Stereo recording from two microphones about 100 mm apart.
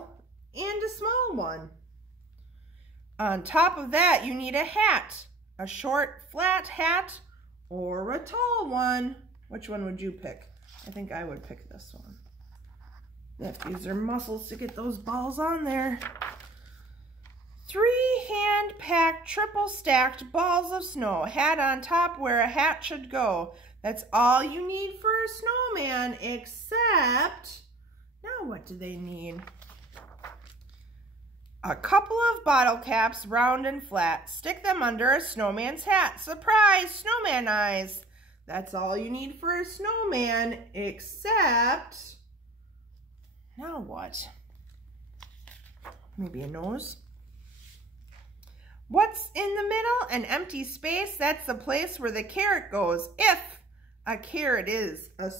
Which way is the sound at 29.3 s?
15° left (ahead or behind).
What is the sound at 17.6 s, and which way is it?
A woman's voice, 10° right (ahead or behind).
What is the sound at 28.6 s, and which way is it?
A child's voice, 15° right (ahead or behind).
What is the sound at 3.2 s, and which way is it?
A woman's voice, 15° right (ahead or behind).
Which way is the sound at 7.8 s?
30° right (ahead or behind).